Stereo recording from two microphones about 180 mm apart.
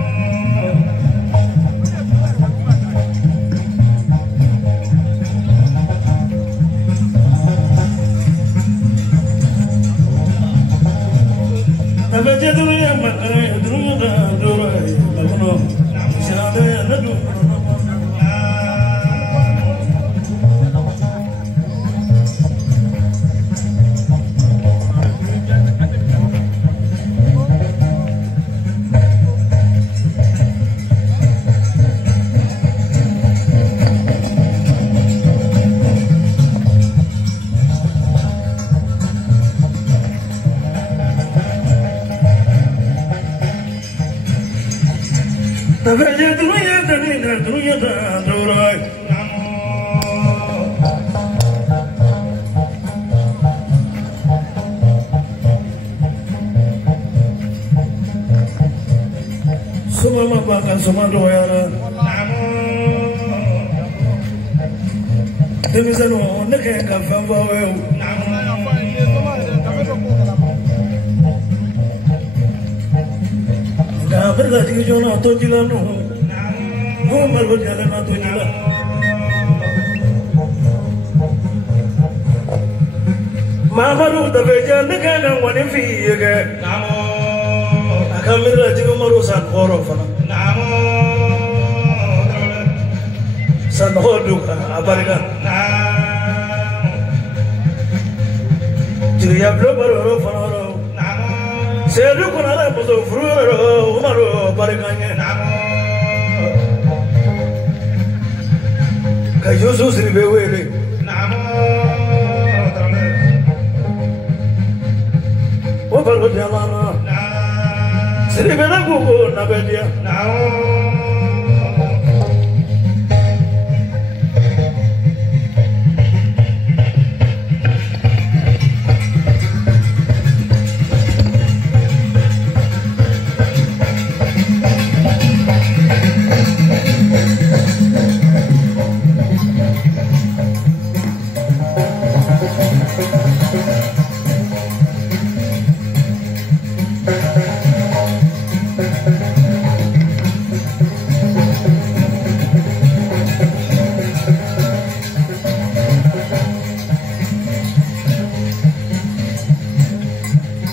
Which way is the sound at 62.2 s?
55° left (ahead or behind).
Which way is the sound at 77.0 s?
60° right (ahead or behind).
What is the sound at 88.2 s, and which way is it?
A man's voice, 5° right (ahead or behind).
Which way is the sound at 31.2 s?
60° left (ahead or behind).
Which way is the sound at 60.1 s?
55° left (ahead or behind).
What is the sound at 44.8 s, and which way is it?
Music, 65° left (ahead or behind).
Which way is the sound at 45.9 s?
65° left (ahead or behind).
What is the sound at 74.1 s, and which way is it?
A man's voice, 40° right (ahead or behind).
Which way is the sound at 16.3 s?
40° left (ahead or behind).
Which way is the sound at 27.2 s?
55° left (ahead or behind).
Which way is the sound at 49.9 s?
35° left (ahead or behind).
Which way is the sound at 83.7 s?
10° left (ahead or behind).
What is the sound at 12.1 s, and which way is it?
Music, 35° left (ahead or behind).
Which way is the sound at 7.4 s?
40° left (ahead or behind).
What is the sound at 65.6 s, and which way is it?
A man's voice, 60° left (ahead or behind).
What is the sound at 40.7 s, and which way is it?
Music, 45° left (ahead or behind).